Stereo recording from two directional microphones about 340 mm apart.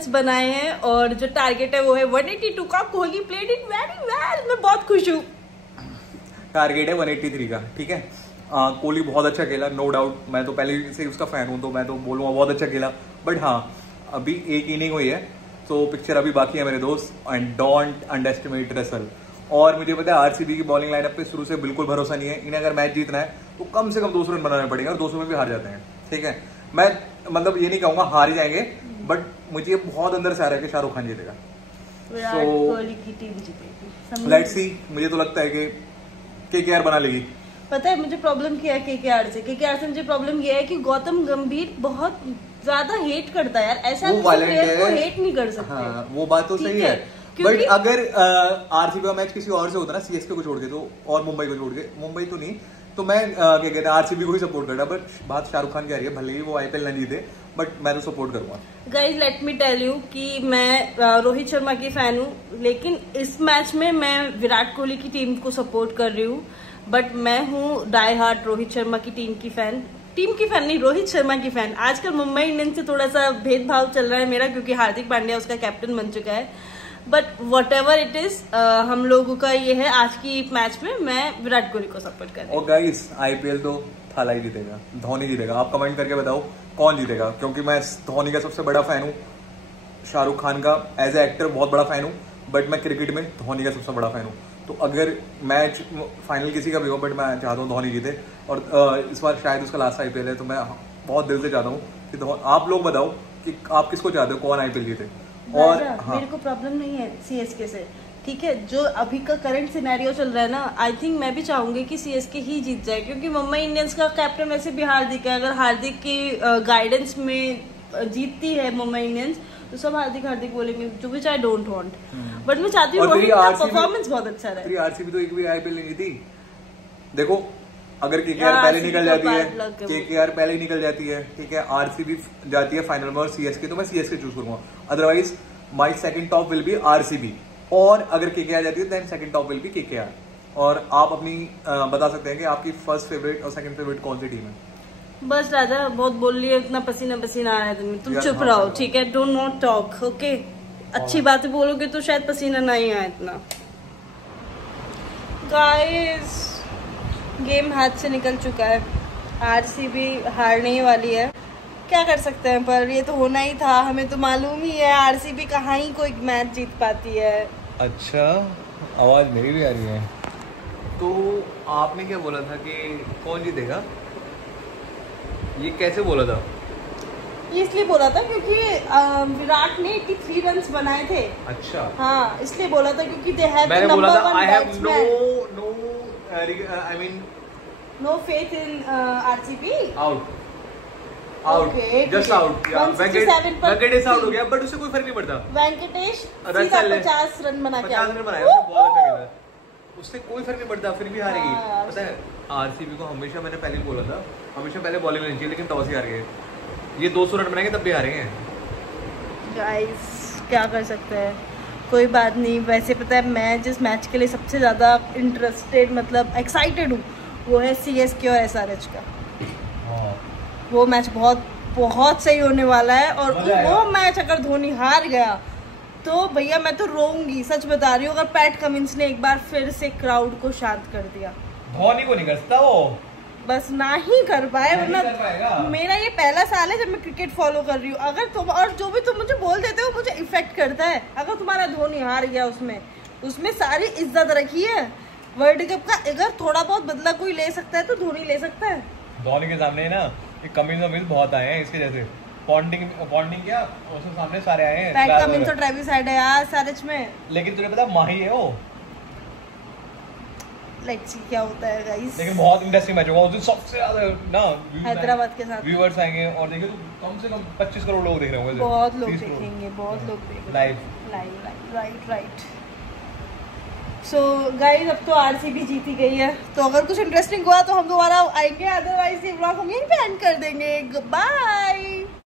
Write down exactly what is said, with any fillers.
बनाए हैं और जो टारगेट है वो है वन एटी टू का। Kohli played it very well, मैं बहुत खुश हूँ। टारगेट है वन एटी थ्री का, ठीक है। कोहली बहुत अच्छा खेला, नो डाउट, मैं तो पहले से उसका फैन हूँ तो मैं तो बोलूँगा बहुत अच्छा खेला। बट हाँ, अभी एक इनिंग हुई है तो पिक्चर अभी बाकी है मेरे दोस्त, एंड डोंट अंडरएस्टिमेट रसल। और मुझे पता है आरसीबी की बॉलिंग लाइनअप पे शुरू से बिल्कुल भरोसा नहीं है। इन्हें अगर मैच जीतना है तो कम से कम दो सौ रन बनाने पड़ेंगे और दो सौ में भी हार जाते हैं, ठीक है। मैं मतलब ये नहीं कहूँगा हार ही जाएंगे, बट मुझे बहुत अंदर से आ रहा है कि शाहरुख खान जीतेगा। सो लेट्स सी, मुझे तो लगता है कि केकेआर बना लेगी। पता है मुझे प्रॉब्लम क्या है केकेआर से? केकेआर से मुझे प्रॉब्लम ये है कि गौतम गंभीर बहुत ज्यादा हेट करता है यार, ऐसा प्लेयर को हेट नहीं कर सकते। हाँ, वो बात तो सही है, बट अगर आरसीबी का मैच किसी और से होता ना, सीएसके को छोड़ के तो, और मुंबई को छोड़ के, मुंबई तो नहीं तो मैं क्या कहते हैं आरसीबी को ही सपोर्ट करता। बट बात शाहरुख खान की आ रही है, भले ही वो आईपीएल ना जीते, बट मैं तो सपोर्ट करूंगा। Guys let me tell you कि मैं रोहित शर्मा की फैन हूँ, लेकिन इस मैच में मैं विराट कोहली की टीम को सपोर्ट कर रही हूँ। बट मैं हूँ डाई हार्ट रोहित शर्मा की टीम की फैन, टीम की फैन नहीं, रोहित शर्मा की फैन। आजकल मुंबई इंडियंस से थोड़ा सा भेदभाव चल रहा है मेरा, क्योंकि हार्दिक पांड्या उसका कैप्टन बन चुका है। But what ever it is, हम लोगों का ये है आज की मैच में मैं विराट कोहली को सपोर्ट कर रही हूँ। और गाइस आईपीएल तो थाला ही जीतेगा, धोनी जीतेगा। आप कमेंट करके बताओ कौन जीतेगा, क्योंकि मैं धोनी का सबसे बड़ा फैन हूँ, शाहरुख खान का एज ए एक्टर बहुत बड़ा फैन हूँ, बट मैं क्रिकेट में धोनी का सबसे बड़ा फैन हूँ। तो अगर मैच फाइनल किसी का भी हो, बट मैं चाहता हूँ धोनी जीते। और इस बार शायद उसका लास्ट आईपीएल है, तो मैं बहुत दिल से चाहता हूँ कि आप लोग बताओ कि आप किसको चाहते हो, कौन आईपीएल जीते। और हाँ, मेरे को प्रॉब्लम नहीं है सीएसके से, ठीक है। जो अभी का करंट सिनेरियो चल रहा है ना, आई थिंक मैं भी चाहूंगी कि सीएसके ही जीत जाए, क्योंकि मुंबई इंडियंस का कैप्टन वैसे भी हार्दिक है। अगर हार्दिक की गाइडेंस में जीतती है मुंबई इंडियंस तो सब हार्दिक हार्दिक बोलेंगे, जो भी चाहे डोंट वांट। बट मैं चाहती हूँ रोहित का परफॉर्मेंस बहुत अच्छा रहे। आरसीबी तो एक भी आईपीएल नहीं थी। देखो अगर केकेआर पहले निकल जाती है, केकेआर पहले निकल जाती है, ठीक है, आरसीबी जाती है फाइनल में और सीएसके, तो मैं सीएसके चूज करूंगा। Otherwise my second top will be RCB, और अगर केकेआर जाती है then second top will be KKR. और आप अपनी आ, बता सकते हैं कि आपकी फर्स्ट फेवरेट और सेकंड फेवरेट कौन सी टीम है? बस राजा बहुत बोल रही है, इतना पसीना पसीना आ रहा है तुम्हें, तुम चुप रहो, ठीक है, डोंट नॉट टॉक, ओके। अच्छी बातें बोलोगे तो शायद पसीना नहीं आए इतना। गाइस गेम हाथ से निकल चुका है, आरसीबी हारने वाली है, क्या कर सकते हैं, पर ये तो होना ही था। हमें तो मालूम ही है आरसीबी कहाँ ही कोई मैच जीत पाती है। अच्छा, आवाज मेरी भी आ रही है। तो आपने क्या बोला था कि कौन जीतेगा? ये कैसे बोला था? ये इसलिए बोला था क्योंकि विराट ने तिरासी रन्स बनाए थे। अच्छा, हाँ, इसलिए बोला था क्योंकि they have the number one batsman. No no I mean no faith in RCB. Out out just out. Venkatesh out हो गया, बट उससे कोई फर्क नहीं पड़ता। वेंकटेश पचास रन बना के पचास रन बनाया, बहुत अच्छा खेला, उससे कोई फर्क नहीं पड़ता, फिर भी हारेगी। पता है आरसीबी को हमेशा, मैंने पहले बोला था, हमेशा पहले बॉलिंग लेनी चाहिए, लेकिन टॉस ही हार गए। ये दो सौ रन बनाएंगे तब भी हारेंगे। गाइस क्या कर सकते हैं, कोई बात नहीं। वैसे पता है मैं जिस मैच के लिए सबसे ज़्यादा इंटरेस्टेड मतलब एक्साइटेड हूँ वो है सीएसके और एसआरएच का। वो मैच बहुत बहुत सही होने वाला है, और वो मैच अगर धोनी हार गया तो भैया मैं तो रोऊंगी, सच बता रही हूँ। अगर पैट कमिंस ने एक बार फिर से क्राउड को शांत कर दिया, धोनी को नहीं कर सकता वो, बस ना ही कर पाए, वरना मेरा ये पहला साल है जब मैं क्रिकेट फॉलो कर रही हूँ। अगर तुम और जो भी तुम मुझे बोल देते हो मुझे इफेक्ट करता है। अगर तुम्हारा धोनी हार गया, उसमें उसमें सारी इज्जत रखी है वर्ल्ड कप का, अगर थोड़ा बहुत बदला कोई ले सकता है तो धोनी ले सकता है। धोनी के सामने ना कमिंस और बहुत आए हैं इसके जैसे, पॉन्डिंग पॉन्डिंग क्या उसके सामने सारे आए हैं। पैट कमिंस और ट्रेविस हेड है यार एसआरएच में, लेकिन तुझे पता माही है वो। लेट्स सी क्या होता है गाइस, लेकिन बहुत इंटरेस्टिंग मैच होगा उस दिन, सबसे ज्यादा ना हैदराबाद के साथ व्यूअर्स आएंगे, और देखिए तो कम से कम पच्चीस करोड़ लोग देख रहे होंगे, बहुत लोग देखेंगे, बहुत लोग देखेंगे live live right right. So guys अब तो आरसीबी जीती गई है, तो अगर कुछ इंटरेस्टिंग हुआ तो हम दोबारा आएंगे, अदरवाइज ये व्लॉग हम यहीं पे एंड कर देंगे। बाय।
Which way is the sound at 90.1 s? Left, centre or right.
Centre.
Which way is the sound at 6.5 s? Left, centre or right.
Centre.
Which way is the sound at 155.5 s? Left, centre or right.
Centre.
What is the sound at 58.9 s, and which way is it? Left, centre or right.
A woman's voice, centre.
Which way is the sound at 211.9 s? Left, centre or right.
Centre.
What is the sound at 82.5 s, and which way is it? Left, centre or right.
A man's voice, centre.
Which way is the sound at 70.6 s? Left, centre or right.
Centre.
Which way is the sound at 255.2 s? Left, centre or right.
Centre.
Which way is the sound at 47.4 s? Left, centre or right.
Centre.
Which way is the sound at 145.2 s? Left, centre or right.
Centre.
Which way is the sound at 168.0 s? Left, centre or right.
Right.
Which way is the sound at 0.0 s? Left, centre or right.
Centre.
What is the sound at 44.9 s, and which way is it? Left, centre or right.
A woman's voice, centre.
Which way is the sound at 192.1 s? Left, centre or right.
Centre.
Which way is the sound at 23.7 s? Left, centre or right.
Centre.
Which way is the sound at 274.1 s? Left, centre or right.
Centre.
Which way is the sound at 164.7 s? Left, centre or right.
Centre.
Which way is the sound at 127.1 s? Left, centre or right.
Centre.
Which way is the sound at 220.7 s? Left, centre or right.
Centre.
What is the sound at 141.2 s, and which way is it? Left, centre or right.
A man's voice, centre.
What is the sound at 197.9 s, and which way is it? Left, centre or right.
Speech, centre.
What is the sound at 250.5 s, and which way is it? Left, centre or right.
Speech, right.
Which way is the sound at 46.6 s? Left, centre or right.
Centre.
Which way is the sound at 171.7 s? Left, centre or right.
Centre.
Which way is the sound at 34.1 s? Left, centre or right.
Centre.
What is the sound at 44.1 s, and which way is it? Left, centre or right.
A man's voice, centre.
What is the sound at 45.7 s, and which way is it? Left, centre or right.
A man's voice, centre.